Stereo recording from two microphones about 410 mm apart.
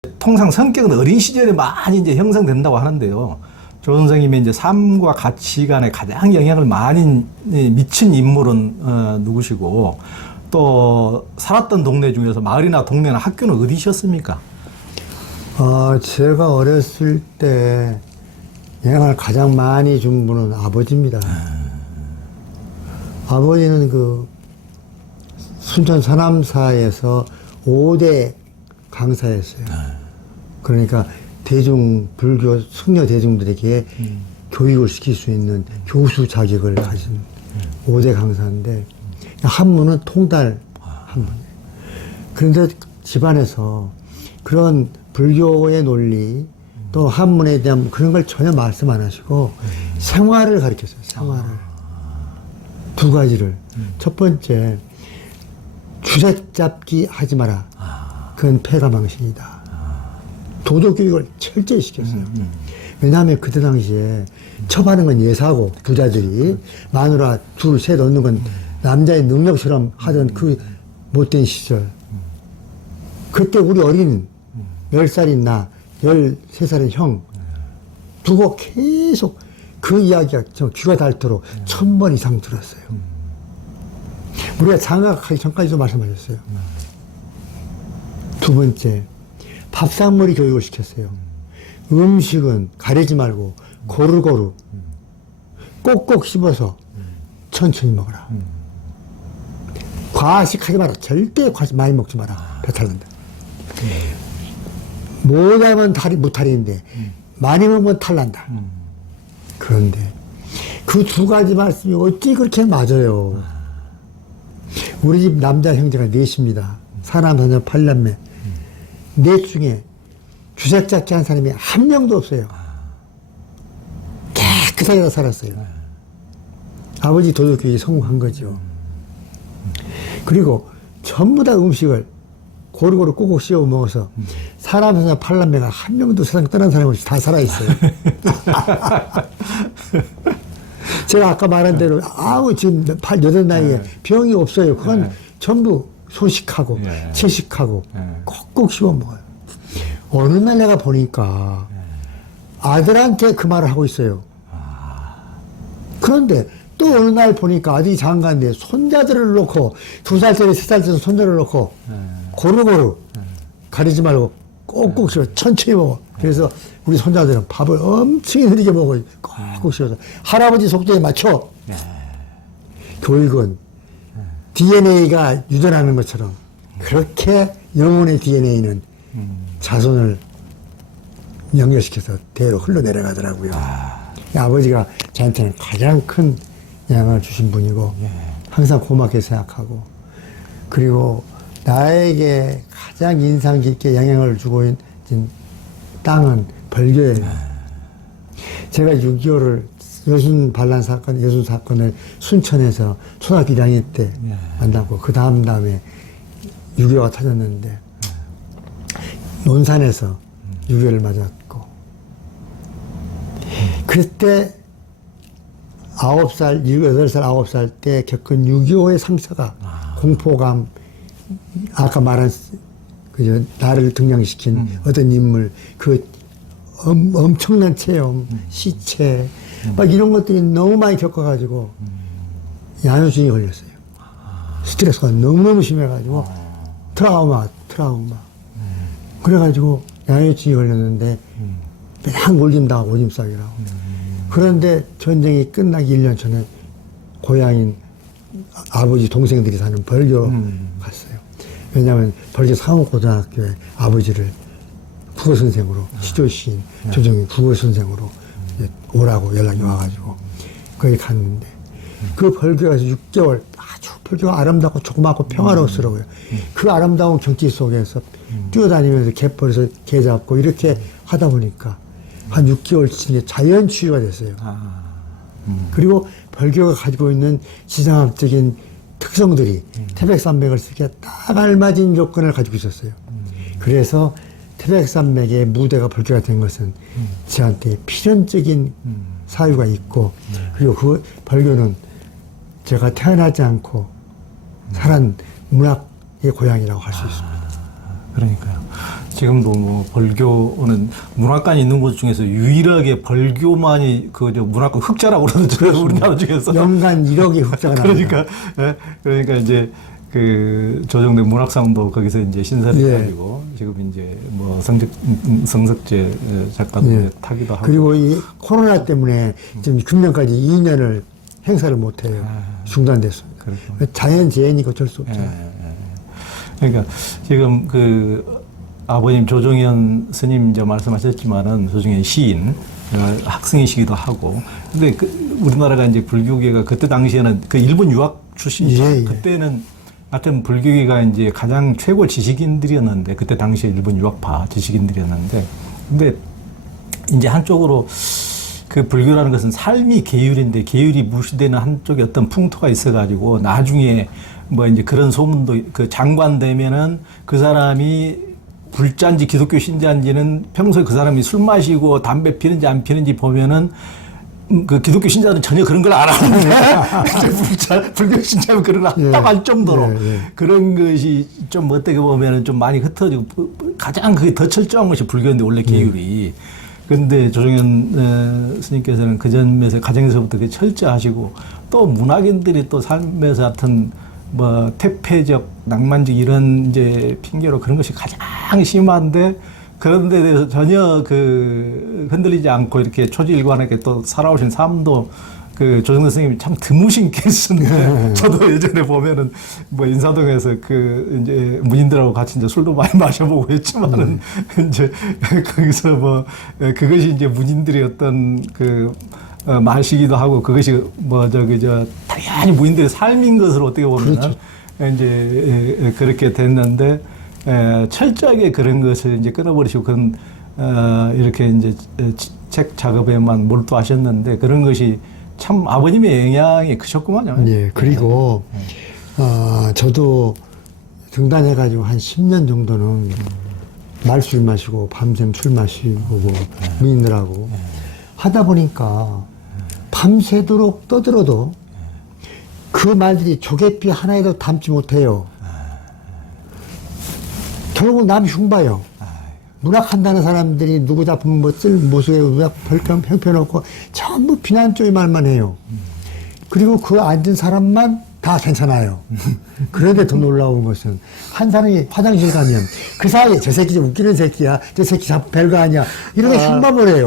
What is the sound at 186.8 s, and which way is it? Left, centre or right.
A man's voice, left.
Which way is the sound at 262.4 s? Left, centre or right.
Left.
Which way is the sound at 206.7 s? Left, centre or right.
Left.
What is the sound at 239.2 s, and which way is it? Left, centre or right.
Speech, left.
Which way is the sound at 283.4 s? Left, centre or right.
Left.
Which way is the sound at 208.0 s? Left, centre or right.
Left.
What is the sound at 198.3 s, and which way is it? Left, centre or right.
A man's voice, left.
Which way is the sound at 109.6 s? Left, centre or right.
Left.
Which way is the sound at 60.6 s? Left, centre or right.
Left.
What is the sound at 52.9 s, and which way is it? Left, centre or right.
Speech, left.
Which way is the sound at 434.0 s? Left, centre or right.
Left.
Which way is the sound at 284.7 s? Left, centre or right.
Left.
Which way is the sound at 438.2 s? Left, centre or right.
Left.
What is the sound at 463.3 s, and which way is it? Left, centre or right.
Speech, left.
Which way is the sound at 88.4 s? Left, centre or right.
Left.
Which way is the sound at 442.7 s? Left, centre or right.
Left.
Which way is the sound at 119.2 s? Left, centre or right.
Left.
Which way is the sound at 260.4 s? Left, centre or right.
Left.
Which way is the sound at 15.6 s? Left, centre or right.
Left.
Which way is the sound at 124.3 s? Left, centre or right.
Left.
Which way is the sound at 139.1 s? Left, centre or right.
Right.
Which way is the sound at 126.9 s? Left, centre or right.
Left.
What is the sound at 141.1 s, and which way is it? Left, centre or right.
Speech, left.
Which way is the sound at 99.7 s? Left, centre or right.
Left.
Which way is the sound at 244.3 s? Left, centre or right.
Left.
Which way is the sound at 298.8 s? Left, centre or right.
Right.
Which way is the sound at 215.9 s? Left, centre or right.
Left.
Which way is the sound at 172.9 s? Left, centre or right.
Left.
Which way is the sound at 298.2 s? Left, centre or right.
Right.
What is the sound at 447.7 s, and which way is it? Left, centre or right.
A man's voice, left.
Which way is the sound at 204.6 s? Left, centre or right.
Left.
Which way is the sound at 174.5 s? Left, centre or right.
Left.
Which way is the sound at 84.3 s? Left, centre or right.
Left.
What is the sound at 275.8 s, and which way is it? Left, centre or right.
Speech, left.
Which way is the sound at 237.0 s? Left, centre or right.
Left.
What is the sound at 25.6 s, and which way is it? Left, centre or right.
Speech, left.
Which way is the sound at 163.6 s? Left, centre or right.
Left.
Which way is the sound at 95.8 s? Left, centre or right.
Left.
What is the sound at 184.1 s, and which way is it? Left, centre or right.
Speech, left.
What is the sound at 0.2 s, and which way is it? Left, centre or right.
Speech, right.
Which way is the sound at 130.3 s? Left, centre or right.
Left.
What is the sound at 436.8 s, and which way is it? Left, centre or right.
A man's voice, left.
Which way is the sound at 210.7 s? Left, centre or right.
Left.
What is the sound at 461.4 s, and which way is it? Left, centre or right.
Speech, left.